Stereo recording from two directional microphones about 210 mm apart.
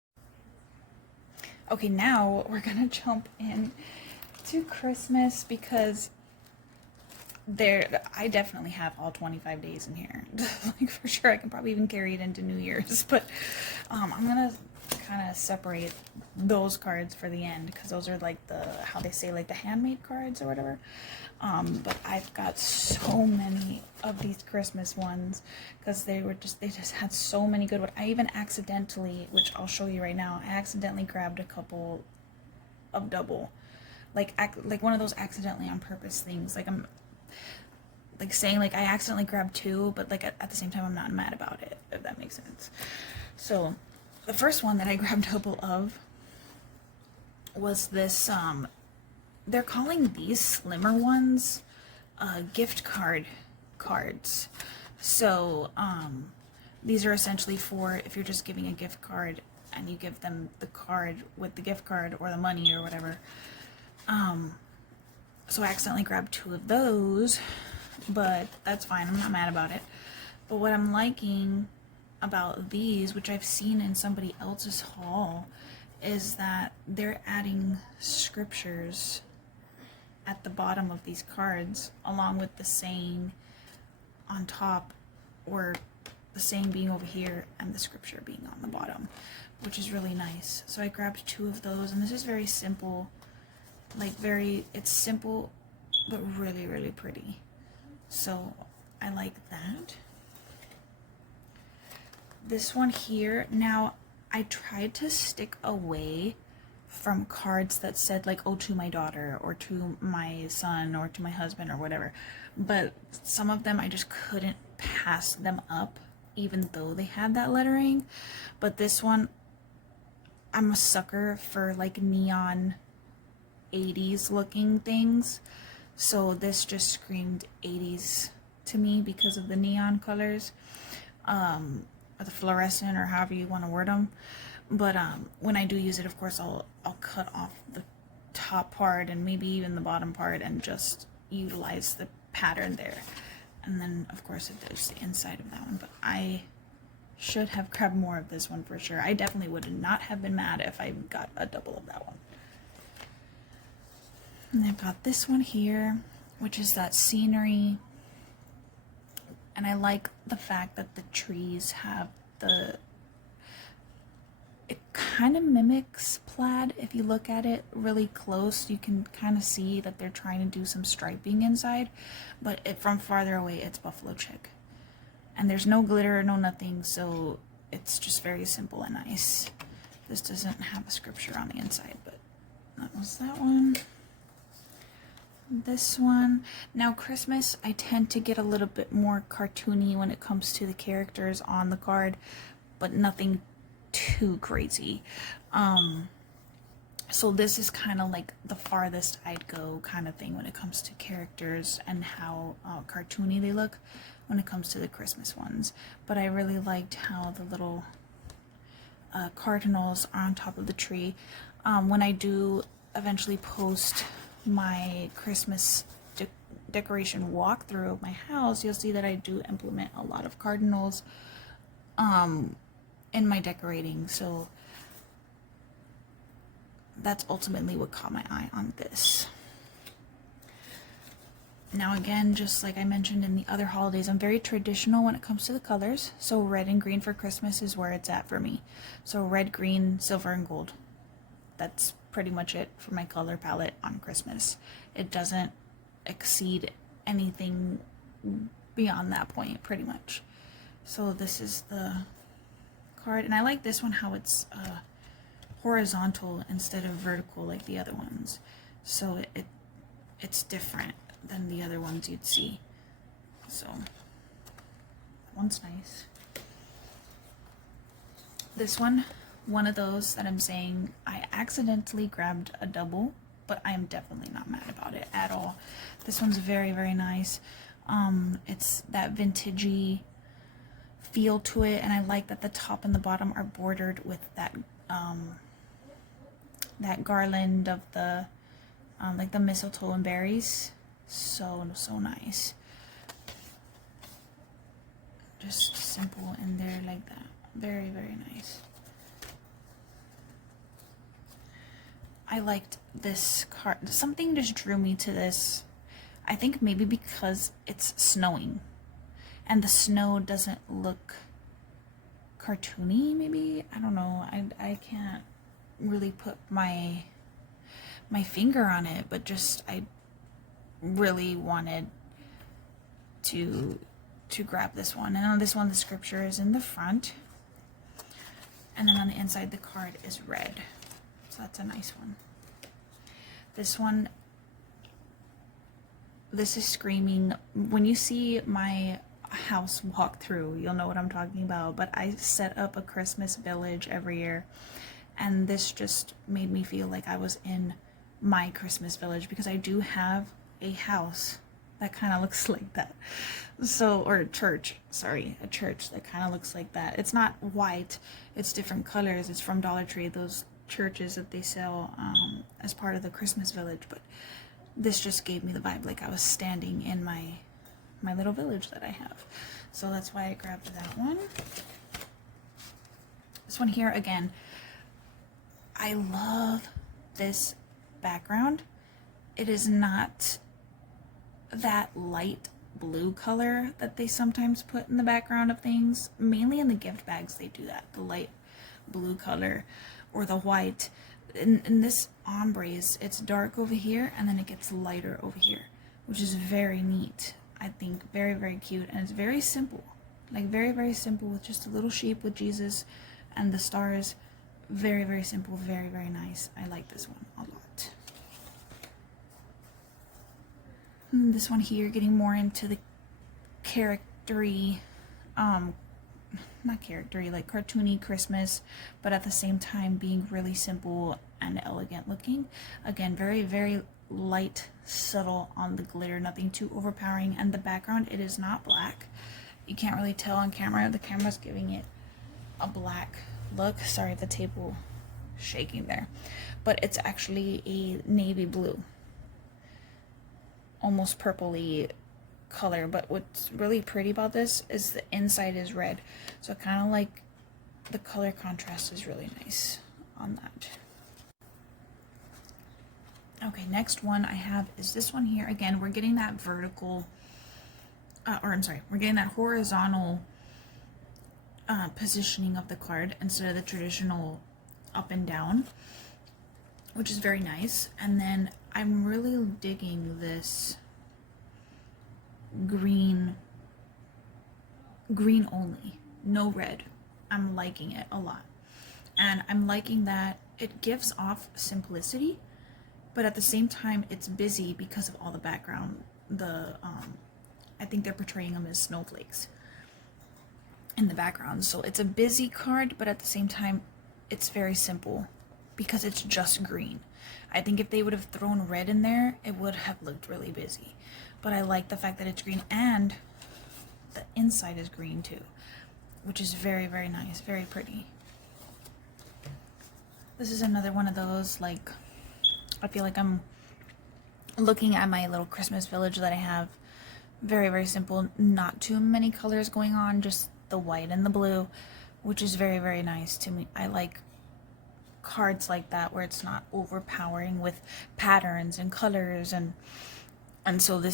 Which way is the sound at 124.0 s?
45° left (ahead or behind).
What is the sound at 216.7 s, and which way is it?
A woman's voice, 45° left (ahead or behind).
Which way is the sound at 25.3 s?
50° left (ahead or behind).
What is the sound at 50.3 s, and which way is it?
A woman's voice, 50° left (ahead or behind).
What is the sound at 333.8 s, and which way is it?
A woman's voice, 50° left (ahead or behind).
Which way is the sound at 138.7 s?
45° left (ahead or behind).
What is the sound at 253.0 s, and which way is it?
Speech, 45° left (ahead or behind).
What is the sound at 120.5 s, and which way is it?
Speech, 45° left (ahead or behind).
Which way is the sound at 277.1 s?
40° left (ahead or behind).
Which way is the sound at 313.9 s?
55° left (ahead or behind).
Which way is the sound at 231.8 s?
45° left (ahead or behind).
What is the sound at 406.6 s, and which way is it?
Speech, 45° left (ahead or behind).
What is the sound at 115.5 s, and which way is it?
Speech, 50° left (ahead or behind).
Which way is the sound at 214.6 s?
45° left (ahead or behind).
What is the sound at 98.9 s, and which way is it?
Speech, 50° left (ahead or behind).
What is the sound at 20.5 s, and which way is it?
Speech, 50° left (ahead or behind).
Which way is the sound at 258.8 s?
45° left (ahead or behind).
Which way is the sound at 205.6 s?
45° left (ahead or behind).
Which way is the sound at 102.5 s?
50° left (ahead or behind).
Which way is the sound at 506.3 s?
55° left (ahead or behind).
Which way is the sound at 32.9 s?
45° left (ahead or behind).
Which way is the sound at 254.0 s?
45° left (ahead or behind).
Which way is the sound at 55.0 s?
50° left (ahead or behind).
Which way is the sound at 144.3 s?
45° left (ahead or behind).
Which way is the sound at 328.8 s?
50° left (ahead or behind).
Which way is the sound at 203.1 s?
45° left (ahead or behind).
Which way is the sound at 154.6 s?
45° left (ahead or behind).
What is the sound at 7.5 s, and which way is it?
Speech, 45° left (ahead or behind).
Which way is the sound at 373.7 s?
50° left (ahead or behind).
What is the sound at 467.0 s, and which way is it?
A woman's voice, 45° left (ahead or behind).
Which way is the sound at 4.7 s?
35° left (ahead or behind).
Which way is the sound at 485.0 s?
45° left (ahead or behind).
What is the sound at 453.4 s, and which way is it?
Speech, 50° left (ahead or behind).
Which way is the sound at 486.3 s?
50° left (ahead or behind).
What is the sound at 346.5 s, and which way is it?
Speech, 45° left (ahead or behind).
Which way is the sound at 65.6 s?
50° left (ahead or behind).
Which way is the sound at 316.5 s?
45° left (ahead or behind).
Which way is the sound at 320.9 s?
45° left (ahead or behind).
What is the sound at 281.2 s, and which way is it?
Speech, 45° left (ahead or behind).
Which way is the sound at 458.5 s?
45° left (ahead or behind).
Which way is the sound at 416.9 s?
45° left (ahead or behind).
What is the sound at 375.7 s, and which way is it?
Speech, 40° left (ahead or behind).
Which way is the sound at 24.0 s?
50° left (ahead or behind).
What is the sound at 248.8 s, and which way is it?
Speech, 45° left (ahead or behind).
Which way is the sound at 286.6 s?
45° left (ahead or behind).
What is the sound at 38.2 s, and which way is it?
Speech, 45° left (ahead or behind).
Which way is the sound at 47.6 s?
50° left (ahead or behind).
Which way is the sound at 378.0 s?
45° left (ahead or behind).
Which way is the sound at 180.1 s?
45° left (ahead or behind).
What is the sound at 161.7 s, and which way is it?
Speech, 45° left (ahead or behind).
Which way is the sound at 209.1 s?
45° left (ahead or behind).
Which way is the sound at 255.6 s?
45° left (ahead or behind).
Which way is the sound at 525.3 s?
55° left (ahead or behind).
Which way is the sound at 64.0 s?
50° left (ahead or behind).